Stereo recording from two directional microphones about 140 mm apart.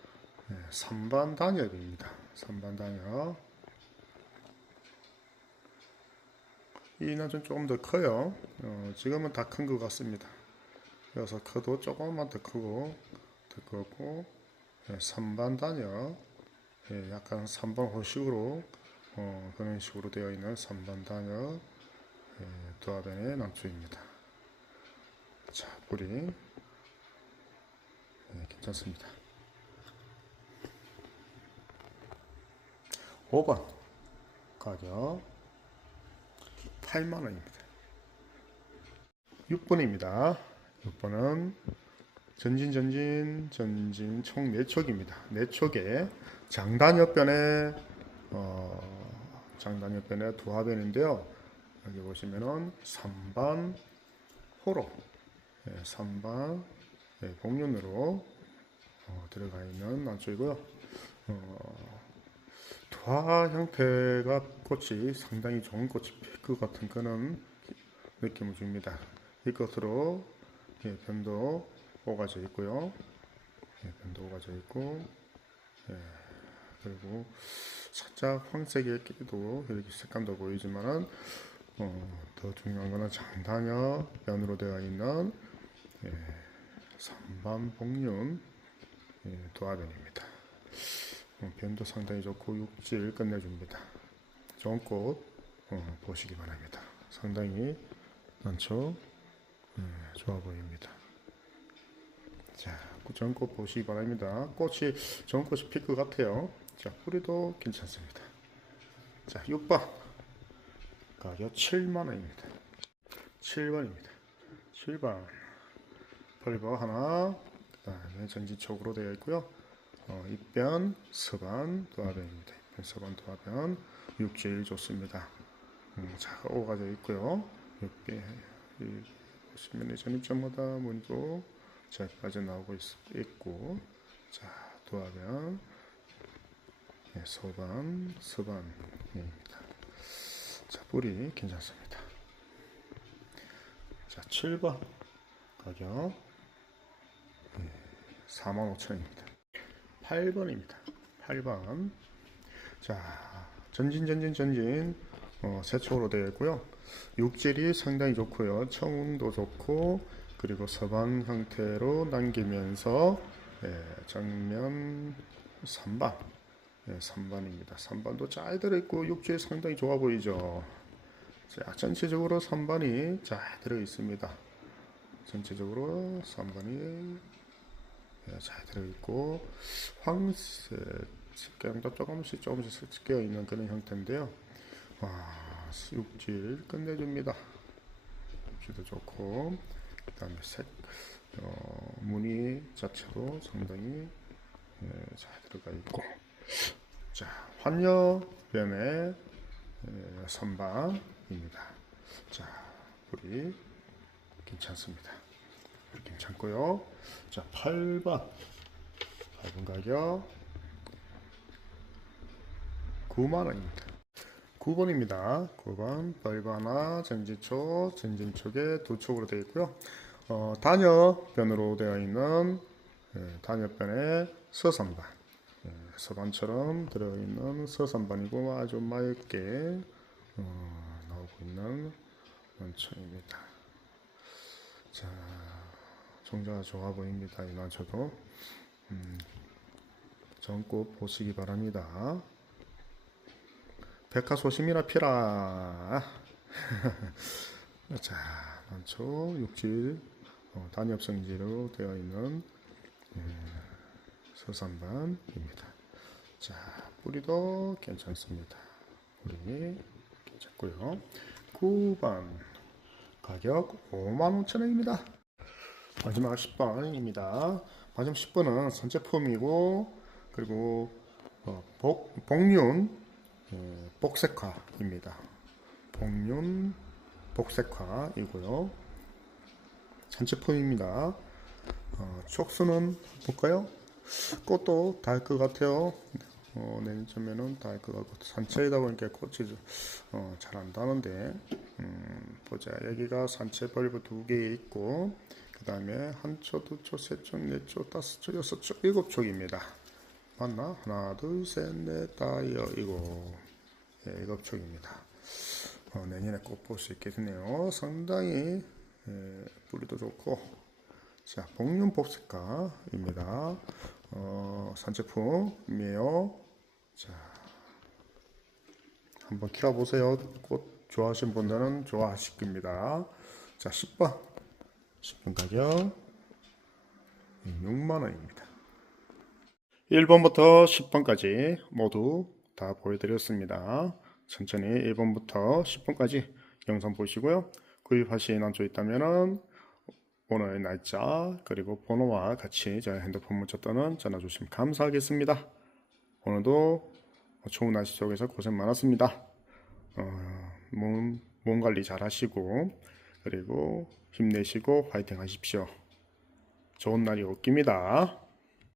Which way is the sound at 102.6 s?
25° right (ahead or behind).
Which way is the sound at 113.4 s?
25° right (ahead or behind).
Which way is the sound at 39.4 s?
20° right (ahead or behind).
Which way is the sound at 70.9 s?
15° right (ahead or behind).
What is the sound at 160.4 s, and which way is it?
Speech, 30° right (ahead or behind).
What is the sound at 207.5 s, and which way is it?
Speech, 55° right (ahead or behind).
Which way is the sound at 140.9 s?
25° right (ahead or behind).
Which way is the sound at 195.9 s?
25° right (ahead or behind).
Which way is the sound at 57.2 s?
15° right (ahead or behind).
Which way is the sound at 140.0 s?
30° right (ahead or behind).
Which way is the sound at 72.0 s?
15° right (ahead or behind).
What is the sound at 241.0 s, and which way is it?
A man's voice, 30° right (ahead or behind).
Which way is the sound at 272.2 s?
20° right (ahead or behind).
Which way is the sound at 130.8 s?
10° right (ahead or behind).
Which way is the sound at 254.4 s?
25° right (ahead or behind).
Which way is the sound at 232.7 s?
30° right (ahead or behind).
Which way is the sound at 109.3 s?
25° right (ahead or behind).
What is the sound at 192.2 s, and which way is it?
Speech, 20° right (ahead or behind).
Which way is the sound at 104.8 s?
30° right (ahead or behind).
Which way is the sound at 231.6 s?
20° right (ahead or behind).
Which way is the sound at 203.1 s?
25° right (ahead or behind).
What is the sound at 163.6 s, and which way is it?
Speech, 20° right (ahead or behind).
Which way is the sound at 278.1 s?
30° right (ahead or behind).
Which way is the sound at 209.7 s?
50° right (ahead or behind).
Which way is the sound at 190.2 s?
20° right (ahead or behind).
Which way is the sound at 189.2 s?
15° right (ahead or behind).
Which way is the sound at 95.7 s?
25° right (ahead or behind).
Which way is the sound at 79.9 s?
25° right (ahead or behind).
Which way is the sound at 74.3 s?
5° right (ahead or behind).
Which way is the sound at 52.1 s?
15° right (ahead or behind).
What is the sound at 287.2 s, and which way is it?
Speech, 20° right (ahead or behind).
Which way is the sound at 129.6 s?
20° right (ahead or behind).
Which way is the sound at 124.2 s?
20° right (ahead or behind).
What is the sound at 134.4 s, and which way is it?
Speech, centre (ahead or behind).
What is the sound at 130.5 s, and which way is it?
Speech, centre (ahead or behind).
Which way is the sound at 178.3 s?
25° right (ahead or behind).